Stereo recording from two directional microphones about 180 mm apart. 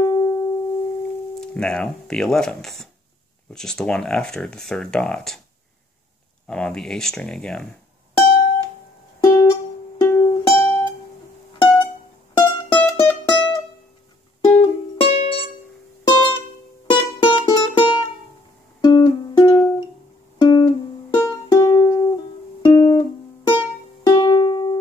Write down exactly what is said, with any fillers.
Now the eleventh, which is the one after the third dot. I'm on the A string again.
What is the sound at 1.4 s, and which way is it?
Speech, 5° left (ahead or behind).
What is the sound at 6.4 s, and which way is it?
Speech, 5° left (ahead or behind).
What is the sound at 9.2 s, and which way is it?
Music, 20° left (ahead or behind).